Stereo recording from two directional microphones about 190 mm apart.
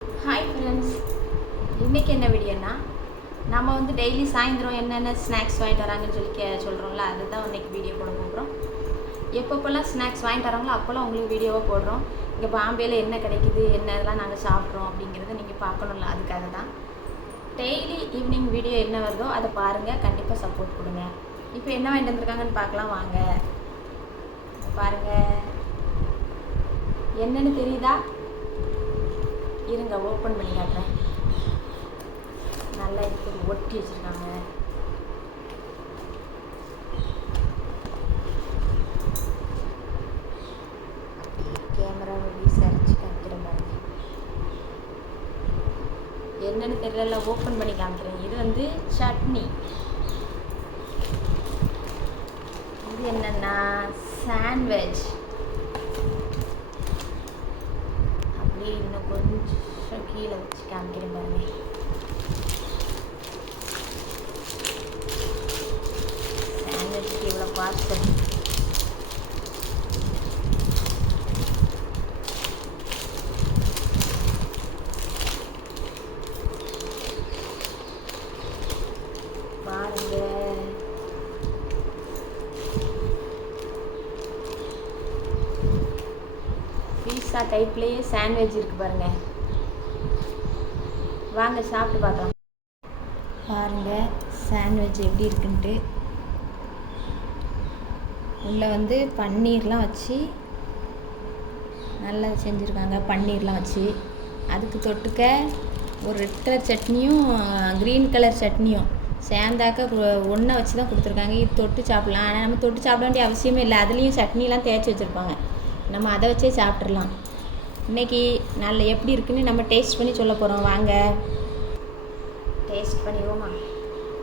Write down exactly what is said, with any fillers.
Hi friends, இன்றைக்கி என்ன வீடியோன்னா நம்ம வந்து டெய்லி சாயந்தரம் என்னென்ன ஸ்நாக்ஸ் வாங்கிட்டு வராங்கன்னு சொல்லி கே சொல்கிறோம்ல அதுதான் இன்றைக்கி வீடியோ போட போகிறோம். எப்பப்போல்லாம் ஸ்நாக்ஸ் வாங்கிட்டு வராங்களோ அப்போல்லாம் உங்களுக்கு வீடியோவாக போடுறோம். இங்கே பாம்பேயில் என்ன கிடைக்குது, என்ன இதெல்லாம் நாங்கள் சாப்பிட்றோம் அப்படிங்கிறத நீங்கள் பார்க்கணும்ல, அதுக்காக தான் டெய்லி ஈவினிங் வீடியோ என்ன வருதோ அதை பாருங்கள், கண்டிப்பாக சப்போர்ட் கொடுங்க. இப்போ என்ன வாங்கிட்டு வந்திருக்காங்கன்னு பார்க்கலாம் வாங்க. பாருங்கள், என்னென்னு தெரியுதா? இருங்க ஓப்பன் பண்ணி காட்டுறேன். நல்லா இருக்குது, ஒட்டி வச்சுருக்காங்க. கேமரா விசாரிச்சு காமிக்கிற பாருங்க. என்னென்னு தெரியல, ஓப்பன் பண்ணி காமிக்கிறேன். இது வந்து சட்னி. இது என்னன்னா சாண்ட்விச். அப்படியே இன்னும் கொஞ்சம் கீழே வச்சு காமிக்கிறேன் பாருங்க. சாண்ட்விச்சுக்கு இவ்வளோ பார்சல். பாருங்க, பீஸா டைப்லேயே சாண்ட்விச் இருக்குது பாருங்க. வாங்க சாப்பிட்டு பார்க்கலாம். பாருங்க சாண்ட்விச் எப்படி இருக்குன்ட்டு. உள்ளே வந்து பன்னீர்லாம் வச்சு நல்லா செஞ்சுருக்காங்க. பன்னீர்லாம் வச்சு அதுக்கு தொட்டுக்க ஒரு ரெட் கலர் சட்னியும் க்ரீன் கலர் சட்னியும் சேர்ந்தாக்க ஒன்றை வச்சு தான் கொடுத்துருக்காங்க. இது தொட்டு சாப்பிட்லாம். ஆனால் நம்ம தொட்டு சாப்பிட வேண்டிய அவசியமே இல்லை. அதுலேயும் சட்னிலாம் தேய்ச்சி வச்சுருப்பாங்க. நம்ம அதை வச்சே சாப்பிட்றலாம். இன்றைக்கி நல்ல எப்படி இருக்குன்னு நம்ம டேஸ்ட் பண்ணி சொல்ல போகிறோம். வாங்க டேஸ்ட் பண்ணிடுவோமா?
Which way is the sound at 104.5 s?
40° right (ahead or behind).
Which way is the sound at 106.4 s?
45° right (ahead or behind).